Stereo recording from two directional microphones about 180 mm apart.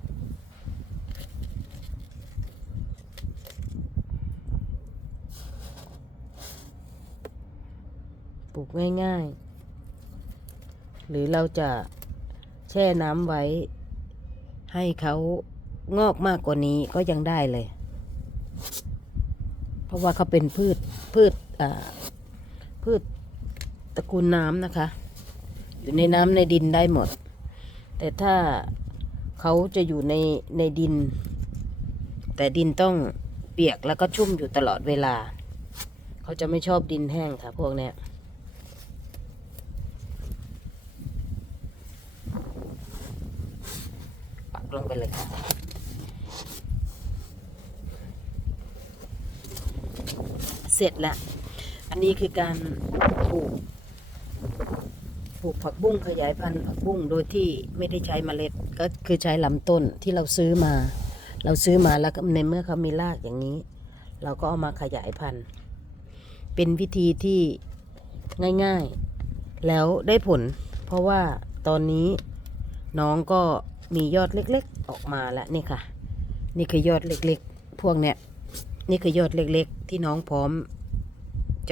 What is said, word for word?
ปลูกง่ายๆหรือเราจะแช่น้ำไว้ให้เขางอกมากกว่านี้ก็ยังได้เลยเพราะว่าเขาเป็นพืชพืชอ่าพืชตระกูลน้ำนะคะอยู่ในน้ำในดินได้หมดแต่ถ้าเขาจะอยู่ในในดินแต่ดินต้องเปียกแล้วก็ชุ่มอยู่ตลอดเวลาเขาจะไม่ชอบดินแห้งค่ะพวกเนี้ยปักลงไปเลยค่ะเสร็จแล้วอันนี้คือการปลูกปลูกผักบุ้งขยายพันธุ์ผักบุ้งโดยที่ไม่ได้ใช้เมล็ดก็คือใช้ลำต้นที่เราซื้อมาเราซื้อมาแล้วในเมื่อเขามีรากอย่างนี้เราก็เอามาขยายพันธุ์เป็นวิธีที่ง่ายๆแล้วได้ผลเพราะว่าตอนนี้น้องก็มียอดเล็กๆออกมาแล้วนี่ค่ะนี่คือยอดเล็กๆพวกเนี้ยนี่คือยอดเล็กๆที่น้องพร้อม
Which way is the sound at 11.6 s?
10° right (ahead or behind).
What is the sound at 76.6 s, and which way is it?
Speech, 10° left (ahead or behind).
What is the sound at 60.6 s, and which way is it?
Speech, 45° left (ahead or behind).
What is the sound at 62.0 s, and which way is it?
Speech, 20° left (ahead or behind).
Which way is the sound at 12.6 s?
15° right (ahead or behind).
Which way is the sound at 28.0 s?
25° left (ahead or behind).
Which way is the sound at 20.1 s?
20° left (ahead or behind).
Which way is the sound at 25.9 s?
25° left (ahead or behind).